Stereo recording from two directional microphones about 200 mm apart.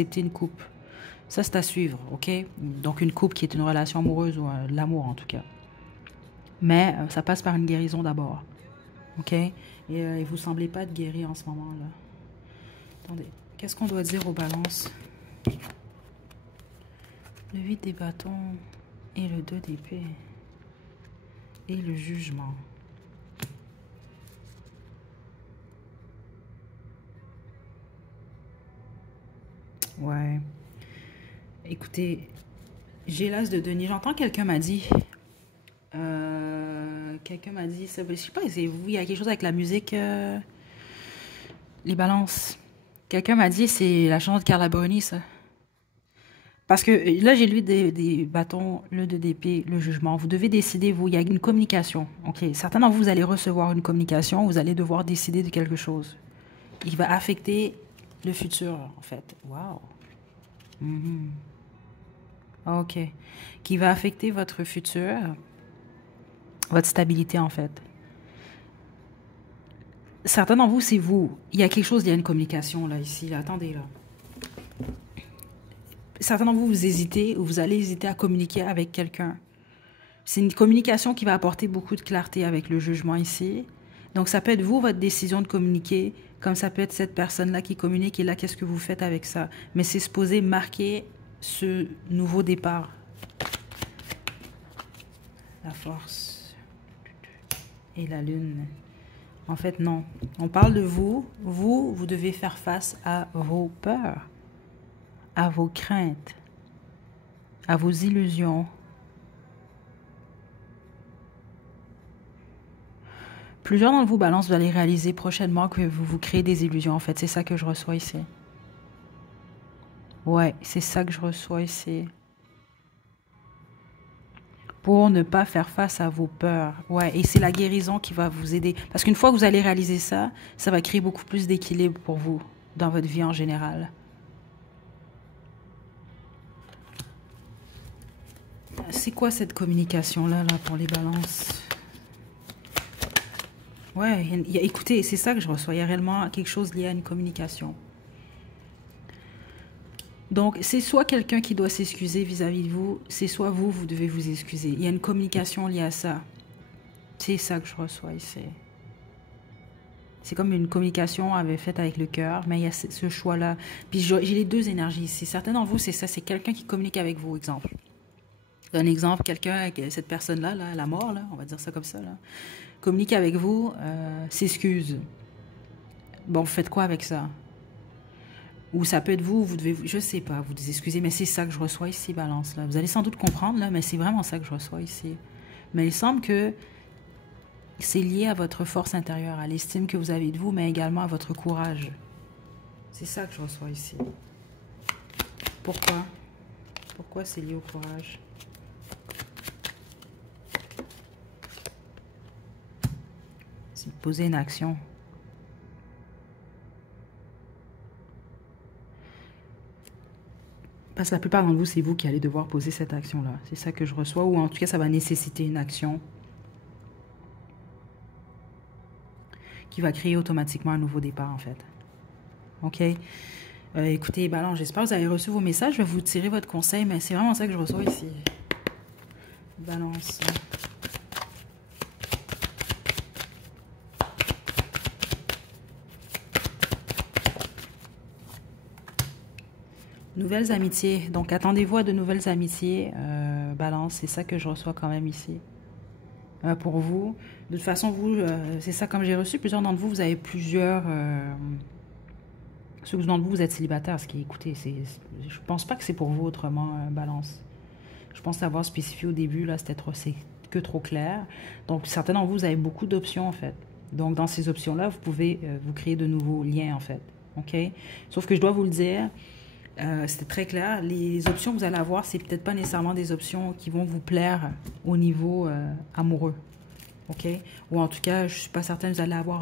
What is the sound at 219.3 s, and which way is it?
Speech, 50° left (ahead or behind).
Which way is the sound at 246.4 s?
40° left (ahead or behind).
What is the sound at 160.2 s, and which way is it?
Speech, 45° left (ahead or behind).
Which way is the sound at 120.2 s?
50° left (ahead or behind).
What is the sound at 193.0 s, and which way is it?
Speech, 45° left (ahead or behind).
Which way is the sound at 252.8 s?
35° left (ahead or behind).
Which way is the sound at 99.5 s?
45° left (ahead or behind).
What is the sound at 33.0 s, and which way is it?
Speech, 40° left (ahead or behind).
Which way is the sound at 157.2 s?
45° left (ahead or behind).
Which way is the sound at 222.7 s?
50° left (ahead or behind).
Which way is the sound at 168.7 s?
45° left (ahead or behind).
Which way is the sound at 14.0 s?
25° left (ahead or behind).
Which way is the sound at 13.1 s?
40° left (ahead or behind).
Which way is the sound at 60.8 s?
40° left (ahead or behind).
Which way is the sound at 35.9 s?
45° left (ahead or behind).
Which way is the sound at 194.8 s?
30° left (ahead or behind).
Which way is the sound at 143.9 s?
45° left (ahead or behind).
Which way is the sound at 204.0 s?
45° left (ahead or behind).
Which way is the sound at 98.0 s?
45° left (ahead or behind).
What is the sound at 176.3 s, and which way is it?
Speech, 45° left (ahead or behind).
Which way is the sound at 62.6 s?
45° left (ahead or behind).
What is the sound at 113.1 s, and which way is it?
Speech, 45° left (ahead or behind).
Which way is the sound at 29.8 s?
45° left (ahead or behind).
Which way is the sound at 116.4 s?
45° left (ahead or behind).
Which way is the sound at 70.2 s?
50° left (ahead or behind).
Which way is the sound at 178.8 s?
45° left (ahead or behind).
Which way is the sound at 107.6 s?
50° left (ahead or behind).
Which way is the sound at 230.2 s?
30° left (ahead or behind).